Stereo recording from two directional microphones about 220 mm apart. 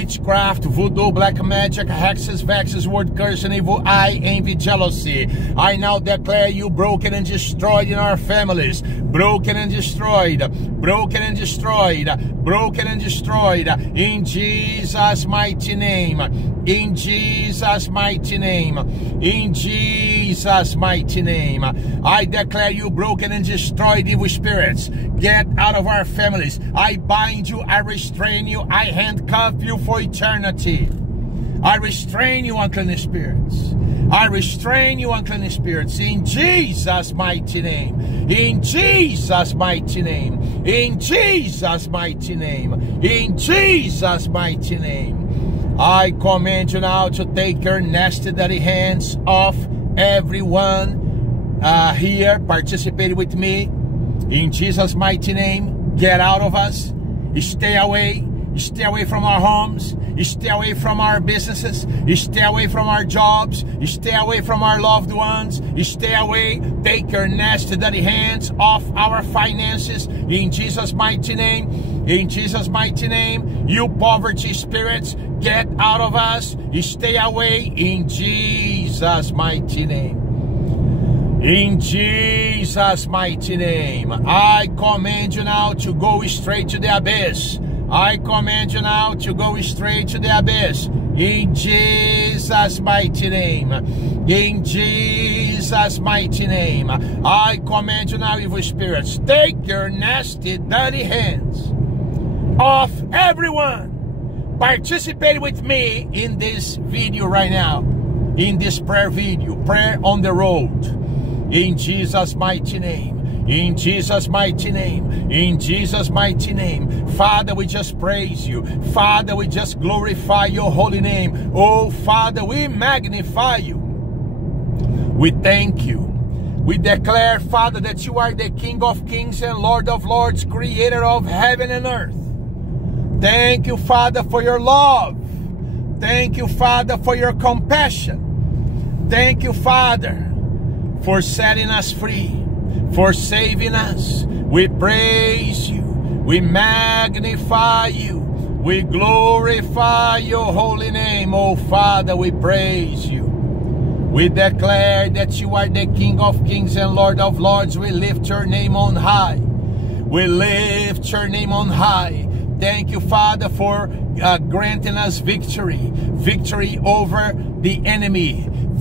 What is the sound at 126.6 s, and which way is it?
Speech, 20° right (ahead or behind).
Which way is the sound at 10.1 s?
15° right (ahead or behind).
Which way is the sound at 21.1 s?
15° right (ahead or behind).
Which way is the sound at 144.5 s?
20° right (ahead or behind).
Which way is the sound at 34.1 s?
15° right (ahead or behind).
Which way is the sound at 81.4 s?
20° right (ahead or behind).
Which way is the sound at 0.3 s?
20° right (ahead or behind).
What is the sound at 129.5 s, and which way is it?
Speech, 20° right (ahead or behind).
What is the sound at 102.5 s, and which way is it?
Speech, 20° right (ahead or behind).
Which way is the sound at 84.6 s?
20° right (ahead or behind).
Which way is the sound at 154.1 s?
20° right (ahead or behind).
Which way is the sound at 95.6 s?
20° right (ahead or behind).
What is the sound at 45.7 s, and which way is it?
Speech, 20° right (ahead or behind).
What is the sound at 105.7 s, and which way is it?
A man's voice, 20° right (ahead or behind).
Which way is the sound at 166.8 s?
20° right (ahead or behind).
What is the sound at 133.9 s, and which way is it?
Speech, 20° right (ahead or behind).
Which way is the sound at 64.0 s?
20° right (ahead or behind).